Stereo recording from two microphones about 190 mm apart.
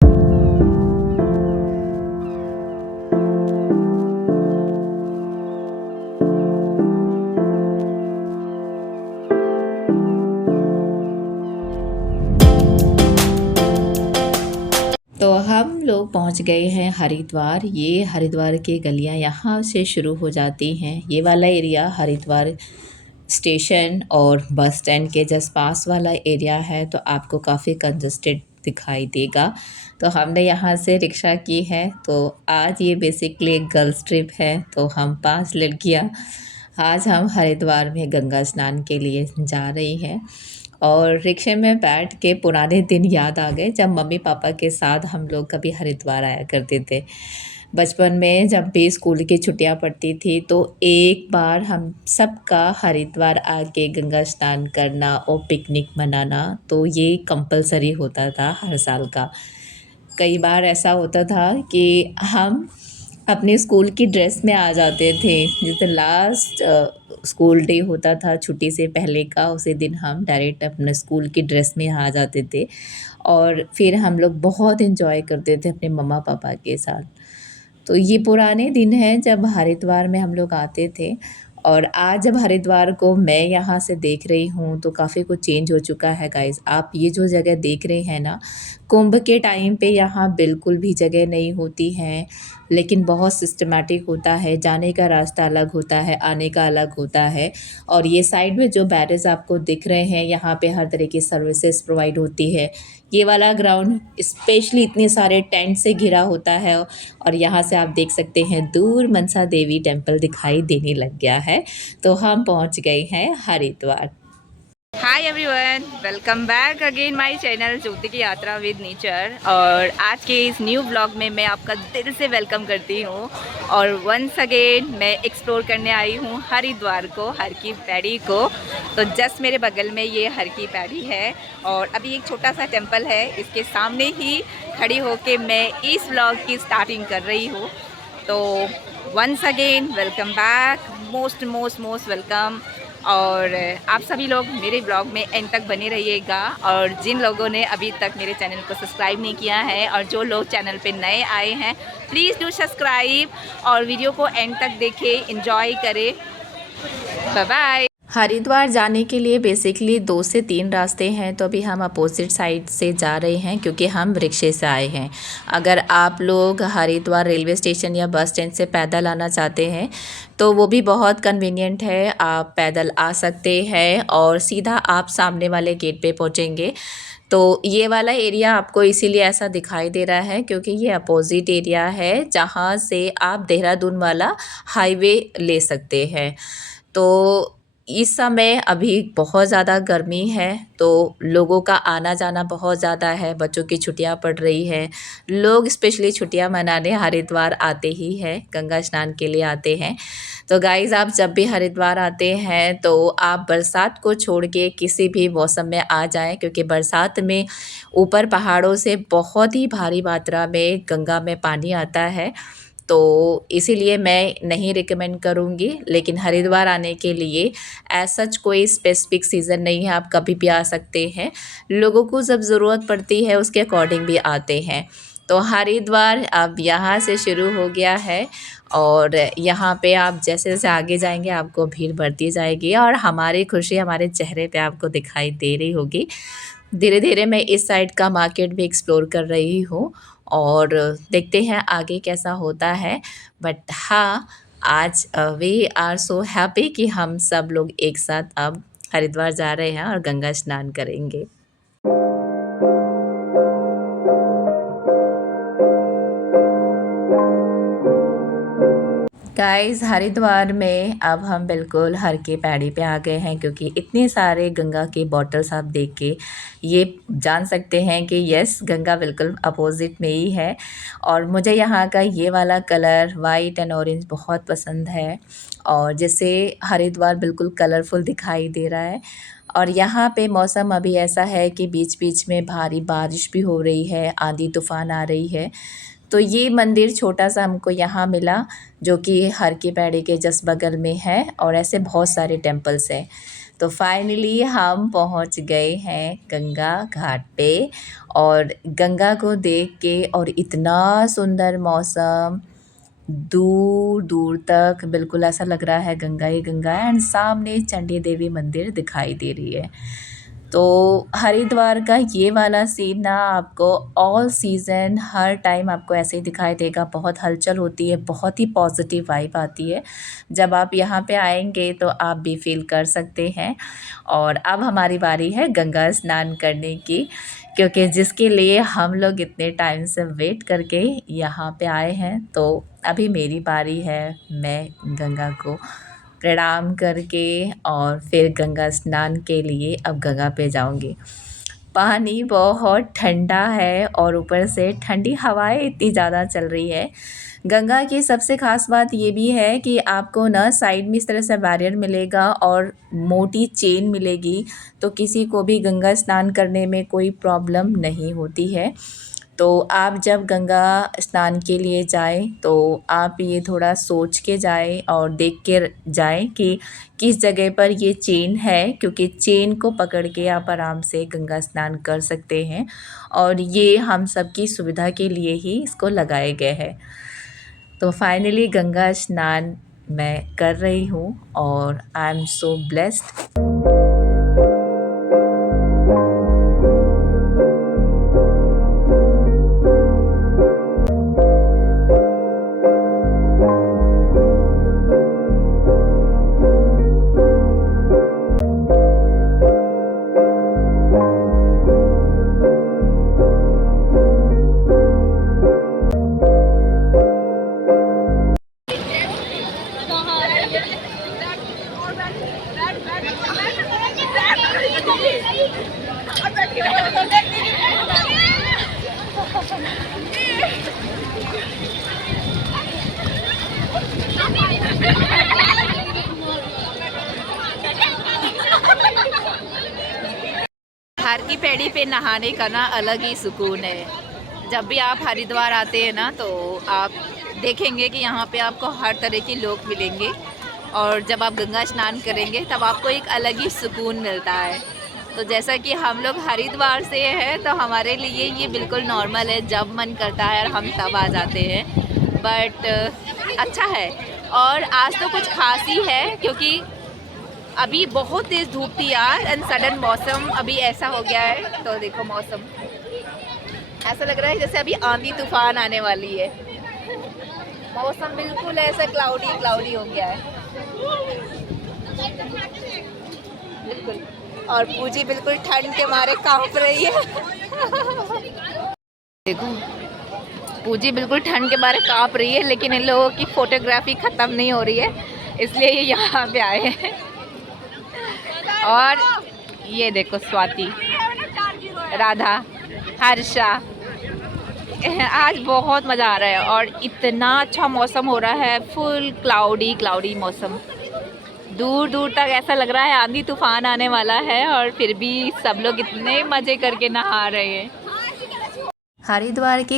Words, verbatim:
तो हम लोग पहुंच गए हैं हरिद्वार। ये हरिद्वार की गलियां यहाँ से शुरू हो जाती हैं। ये वाला एरिया हरिद्वार स्टेशन और बस स्टैंड के जस्ट पास वाला एरिया है, तो आपको काफ़ी कंजस्टेड दिखाई देगा। तो हमने यहाँ से रिक्शा की है। तो आज ये बेसिकली एक गर्ल्स ट्रिप है। तो हम पांच लड़कियाँ आज हम हरिद्वार में गंगा स्नान के लिए जा रही हैं। और रिक्शे में बैठ के पुराने दिन याद आ गए, जब मम्मी पापा के साथ हम लोग कभी हरिद्वार आया करते थे। बचपन में जब भी स्कूल की छुट्टियां पड़ती थी तो एक बार हम सबका हरिद्वार आके गंगा स्नान करना और पिकनिक मनाना, तो ये कंपलसरी होता था हर साल का। कई बार ऐसा होता था कि हम अपने स्कूल की ड्रेस में आ जाते थे। जिस लास्ट स्कूल डे होता था छुट्टी से पहले का, उसी दिन हम डायरेक्ट अपने स्कूल की ड्रेस में आ जाते थे और फिर हम लोग बहुत एंजॉय करते थे अपने मम्मा पापा के साथ। तो ये पुराने दिन हैं जब हरिद्वार में हम लोग आते थे। और आज जब हरिद्वार को मैं यहाँ से देख रही हूँ तो काफ़ी कुछ चेंज हो चुका है गाइस। आप ये जो जगह देख रहे हैं ना, कुंभ के टाइम पे यहाँ बिल्कुल भी जगह नहीं होती है, लेकिन बहुत सिस्टमैटिक होता है। जाने का रास्ता अलग होता है, आने का अलग होता है। और ये साइड में जो बैरेज आपको दिख रहे हैं, यहाँ पे हर तरह की सर्विसेज प्रोवाइड होती है। ये वाला ग्राउंड स्पेशली इतने सारे टेंट से घिरा होता है और यहाँ से आप देख सकते हैं दूर मनसा देवी टेम्पल दिखाई देने लग गया है। तो हम पहुँच गए हैं Haridwar. Hi everyone, welcome back again my channel ज्योति की यात्रा विद नेचर। और आज के इस न्यू व्लॉग में मैं आपका दिल से वेलकम करती हूँ। और वंस अगेन मैं एक्सप्लोर करने आई हूँ हरिद्वार को, हर की पैड़ी को। तो जस्ट मेरे बगल में ये हर की पैड़ी है और अभी एक छोटा सा टेम्पल है, इसके सामने ही खड़ी होके मैं इस व्लॉग की स्टार्टिंग कर रही हूँ। तो once again welcome back, most most most welcome. और आप सभी लोग मेरे ब्लॉग में एंड तक बने रहिएगा। और जिन लोगों ने अभी तक मेरे चैनल को सब्सक्राइब नहीं किया है और जो लोग चैनल पे नए आए हैं, प्लीज़ डू सब्सक्राइब और वीडियो को एंड तक देखें, एंजॉय करें। Bye bye. हरिद्वार जाने के लिए बेसिकली दो से तीन रास्ते हैं। तो अभी हम अपोजिट साइड से जा रहे हैं क्योंकि हम रिक्शे से आए हैं। अगर आप लोग हरिद्वार रेलवे स्टेशन या बस स्टैंड से पैदल आना चाहते हैं तो वो भी बहुत कन्वीनियंट है, आप पैदल आ सकते हैं और सीधा आप सामने वाले गेट पे पहुंचेंगे। तो ये वाला एरिया आपको इसीलिए ऐसा दिखाई दे रहा है क्योंकि ये अपोजिट एरिया है जहाँ से आप देहरादून वाला हाईवे ले सकते हैं। तो इस समय अभी बहुत ज़्यादा गर्मी है, तो लोगों का आना जाना बहुत ज़्यादा है। बच्चों की छुट्टियां पड़ रही है, लोग स्पेशली छुट्टियां मनाने हरिद्वार आते ही हैं, गंगा स्नान के लिए आते हैं। तो गाइज़, आप जब भी हरिद्वार आते हैं तो आप बरसात को छोड़ के किसी भी मौसम में आ जाएं, क्योंकि बरसात में ऊपर पहाड़ों से बहुत ही भारी मात्रा में गंगा में पानी आता है। तो इसीलिए मैं नहीं रिकमेंड करूँगी। लेकिन हरिद्वार आने के लिए ऐसा कोई स्पेसिफिक सीज़न नहीं है, आप कभी भी आ सकते हैं। लोगों को जब ज़रूरत पड़ती है उसके अकॉर्डिंग भी आते हैं। तो हरिद्वार अब यहाँ से शुरू हो गया है और यहाँ पे आप जैसे जैसे आगे जाएंगे आपको भीड़ बढ़ती जाएगी और हमारी खुशी हमारे चेहरे पे आपको दिखाई दे रही होगी। धीरे धीरे मैं इस साइड का मार्केट भी एक्सप्लोर कर रही हूँ और देखते हैं आगे कैसा होता है। बट हाँ, आज वी आर सो हैप्पी कि हम सब लोग एक साथ अब हरिद्वार जा रहे हैं और गंगा स्नान करेंगे। गाइस, हरिद्वार में अब हम बिल्कुल हर की पैड़ी पे आ गए हैं क्योंकि इतने सारे गंगा के बॉटल्स आप देख के ये जान सकते हैं कि यस, गंगा बिल्कुल अपोजिट में ही है। और मुझे यहाँ का ये वाला कलर वाइट एंड ऑरेंज बहुत पसंद है और जिससे हरिद्वार बिल्कुल कलरफुल दिखाई दे रहा है। और यहाँ पे मौसम अभी ऐसा है कि बीच बीच में भारी बारिश भी हो रही है, आंधी तूफ़ान आ रही है। तो ये मंदिर छोटा सा हमको यहाँ मिला जो कि हर की पैड़ी के जस्ट बगल में है और ऐसे बहुत सारे टेम्पल्स हैं। तो फाइनली हम पहुँच गए हैं गंगा घाट पे और गंगा को देख के और इतना सुंदर मौसम, दूर दूर तक बिल्कुल ऐसा लग रहा है गंगा ही गंगा है एंड सामने चंडी देवी मंदिर दिखाई दे रही है। तो हरिद्वार का ये वाला सीन ना आपको ऑल सीज़न हर टाइम आपको ऐसे ही दिखाई देगा। बहुत हलचल होती है, बहुत ही पॉजिटिव वाइब आती है। जब आप यहाँ पे आएंगे तो आप भी फील कर सकते हैं। और अब हमारी बारी है गंगा स्नान करने की, क्योंकि जिसके लिए हम लोग इतने टाइम से वेट करके यहाँ पे आए हैं। तो अभी मेरी बारी है, मैं गंगा को प्रणाम करके और फिर गंगा स्नान के लिए अब गंगा पे जाऊंगी। पानी बहुत ठंडा है और ऊपर से ठंडी हवाएं इतनी ज़्यादा चल रही है। गंगा की सबसे ख़ास बात ये भी है कि आपको ना साइड में इस तरह से बैरियर मिलेगा और मोटी चेन मिलेगी, तो किसी को भी गंगा स्नान करने में कोई प्रॉब्लम नहीं होती है। तो आप जब गंगा स्नान के लिए जाएं तो आप ये थोड़ा सोच के जाएं और देख के जाएं कि किस जगह पर ये चेन है, क्योंकि चेन को पकड़ के आप आराम से गंगा स्नान कर सकते हैं और ये हम सब की सुविधा के लिए ही इसको लगाए गए हैं। तो फाइनली गंगा स्नान मैं कर रही हूँ और आई एम सो ब्लेस्ड। हर की पैड़ी पे नहाने का ना अलग ही सुकून है। जब भी आप हरिद्वार आते हैं ना तो आप देखेंगे कि यहाँ पे आपको हर तरह के लोग मिलेंगे और जब आप गंगा स्नान करेंगे तब आपको एक अलग ही सुकून मिलता है। तो जैसा कि हम लोग हरिद्वार से हैं तो हमारे लिए ये बिल्कुल नॉर्मल है, जब मन करता है हम तब आ जाते हैं। बट अच्छा है और आज तो कुछ खास ही है क्योंकि अभी बहुत तेज़ धूप थी यार एंड सडन मौसम अभी ऐसा हो गया है। तो देखो मौसम ऐसा लग रहा है जैसे अभी आंधी तूफान आने वाली है। मौसम बिल्कुल ऐसा क्लाउडी क्लाउडी हो गया है बिल्कुल, और पूजी बिल्कुल ठंड के मारे कांप रही है। देखो पूजी बिल्कुल ठंड के मारे कांप रही है, लेकिन इन लोगों की फोटोग्राफी ख़त्म नहीं हो रही है, इसलिए ये यहाँ पे आए हैं। और ये देखो स्वाति, राधा, हर्षा, आज बहुत मज़ा आ रहा है और इतना अच्छा मौसम हो रहा है, फुल क्लाउडी क्लाउडी मौसम। दूर दूर तक ऐसा लग रहा है आंधी तूफान आने वाला है और फिर भी सब लोग इतने मज़े करके नहा रहे हैं। हरिद्वार की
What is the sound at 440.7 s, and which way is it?
A woman's voice, centre (ahead or behind).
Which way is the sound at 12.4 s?
Centre (ahead or behind).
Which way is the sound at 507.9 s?
25° left (ahead or behind).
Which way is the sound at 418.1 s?
5° left (ahead or behind).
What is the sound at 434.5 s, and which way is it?
A woman's voice, 5° right (ahead or behind).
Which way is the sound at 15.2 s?
35° left (ahead or behind).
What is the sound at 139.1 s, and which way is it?
Speech, centre (ahead or behind).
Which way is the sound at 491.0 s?
10° left (ahead or behind).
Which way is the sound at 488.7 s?
5° left (ahead or behind).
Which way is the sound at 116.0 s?
5° right (ahead or behind).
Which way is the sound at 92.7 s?
35° left (ahead or behind).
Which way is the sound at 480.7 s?
5° left (ahead or behind).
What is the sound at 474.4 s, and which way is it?
A woman's voice, 15° right (ahead or behind).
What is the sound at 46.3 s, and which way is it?
A woman's voice, 35° left (ahead or behind).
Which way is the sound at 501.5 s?
5° left (ahead or behind).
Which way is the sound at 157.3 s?
Centre (ahead or behind).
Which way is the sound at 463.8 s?
15° right (ahead or behind).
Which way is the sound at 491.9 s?
10° left (ahead or behind).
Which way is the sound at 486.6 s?
5° left (ahead or behind).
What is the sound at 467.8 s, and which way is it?
A woman's voice, 10° right (ahead or behind).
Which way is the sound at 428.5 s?
60° left (ahead or behind).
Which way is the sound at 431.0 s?
5° right (ahead or behind).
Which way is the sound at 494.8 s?
10° left (ahead or behind).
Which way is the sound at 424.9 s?
5° left (ahead or behind).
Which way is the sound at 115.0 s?
5° right (ahead or behind).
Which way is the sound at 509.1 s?
15° left (ahead or behind).